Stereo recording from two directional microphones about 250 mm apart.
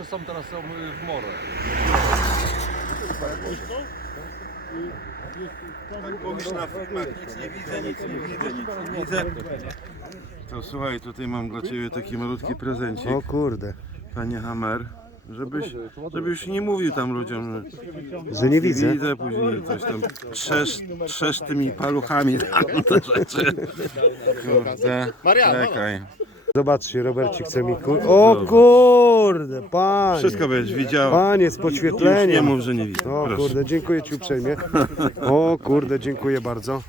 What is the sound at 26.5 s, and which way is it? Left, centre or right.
Speech, centre.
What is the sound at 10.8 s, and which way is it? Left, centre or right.
Speech, centre.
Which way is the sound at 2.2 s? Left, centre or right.
Left.